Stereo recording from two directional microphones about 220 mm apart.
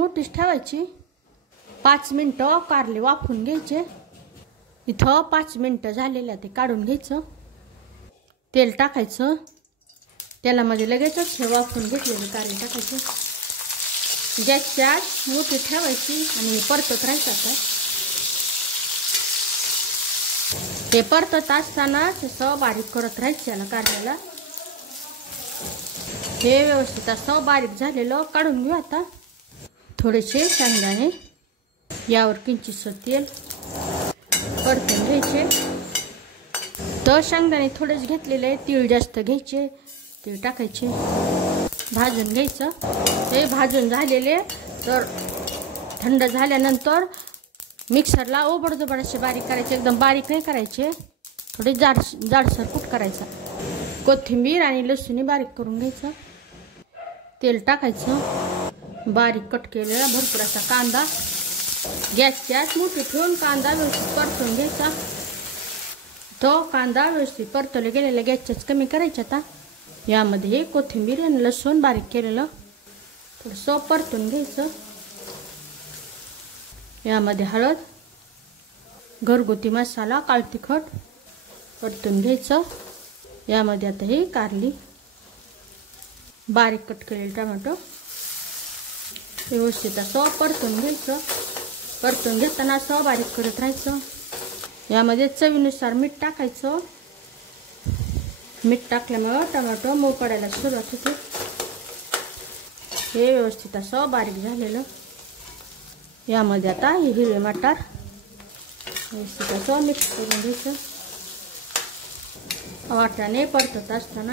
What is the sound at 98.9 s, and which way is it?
Frying, 45° right (ahead or behind).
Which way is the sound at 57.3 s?
50° right (ahead or behind).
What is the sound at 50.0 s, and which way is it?
Speech, 50° right (ahead or behind).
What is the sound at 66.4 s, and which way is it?
Speech, 50° right (ahead or behind).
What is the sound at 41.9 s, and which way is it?
Speech, 50° right (ahead or behind).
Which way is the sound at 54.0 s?
40° right (ahead or behind).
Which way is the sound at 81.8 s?
50° right (ahead or behind).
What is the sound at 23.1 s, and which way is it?
Speech, 50° right (ahead or behind).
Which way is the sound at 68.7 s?
50° right (ahead or behind).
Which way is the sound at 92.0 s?
50° right (ahead or behind).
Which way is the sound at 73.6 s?
45° right (ahead or behind).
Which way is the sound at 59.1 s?
50° right (ahead or behind).